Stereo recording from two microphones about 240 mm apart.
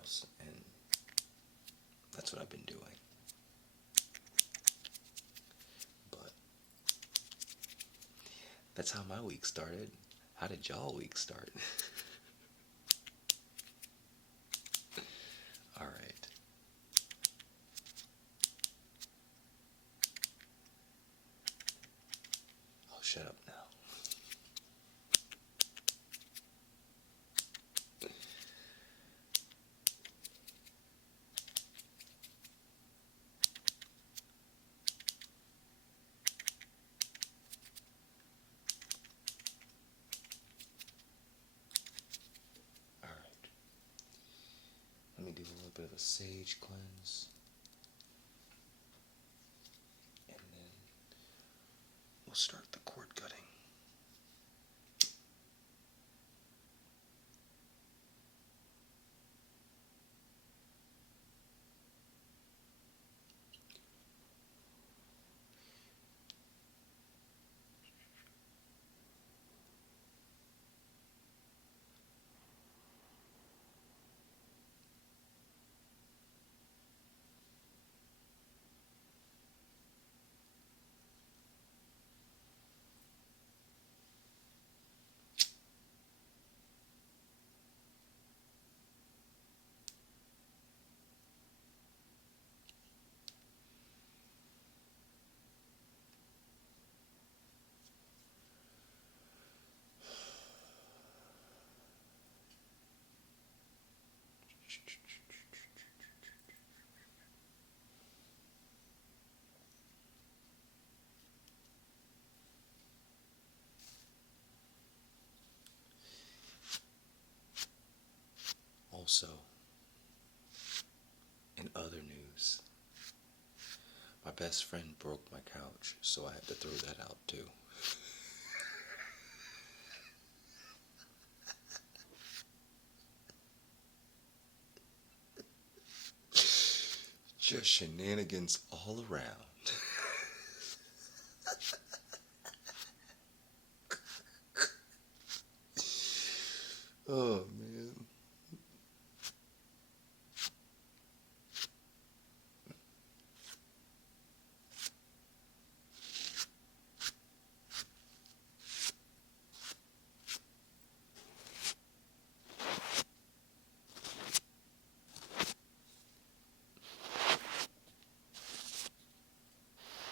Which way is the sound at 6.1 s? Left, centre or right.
Centre.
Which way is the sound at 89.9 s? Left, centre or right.
Right.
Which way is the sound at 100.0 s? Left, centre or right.
Centre.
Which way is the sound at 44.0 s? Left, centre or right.
Centre.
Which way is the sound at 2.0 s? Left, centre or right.
Centre.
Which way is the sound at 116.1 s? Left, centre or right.
Centre.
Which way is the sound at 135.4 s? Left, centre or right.
Centre.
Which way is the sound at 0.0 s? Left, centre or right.
Centre.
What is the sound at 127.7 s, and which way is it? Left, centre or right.
Wheeze, centre.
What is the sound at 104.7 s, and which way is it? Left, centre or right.
Duck, centre.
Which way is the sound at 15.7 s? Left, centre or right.
Centre.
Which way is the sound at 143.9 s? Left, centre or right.
Centre.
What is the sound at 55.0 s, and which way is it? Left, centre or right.
Finger snapping, right.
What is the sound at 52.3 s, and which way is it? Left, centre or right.
Whispering, centre.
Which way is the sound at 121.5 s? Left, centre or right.
Centre.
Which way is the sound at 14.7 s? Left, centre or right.
Left.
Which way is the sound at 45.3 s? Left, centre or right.
Centre.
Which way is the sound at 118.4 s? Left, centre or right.
Left.